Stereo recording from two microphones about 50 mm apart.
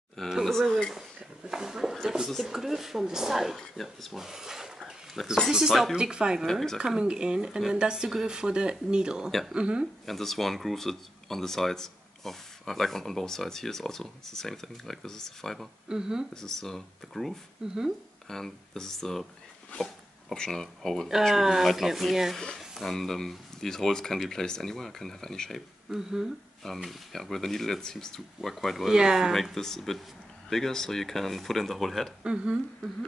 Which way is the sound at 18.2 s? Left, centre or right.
Centre.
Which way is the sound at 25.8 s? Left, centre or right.
Centre.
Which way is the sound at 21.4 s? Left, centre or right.
Centre.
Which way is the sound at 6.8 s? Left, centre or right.
Centre.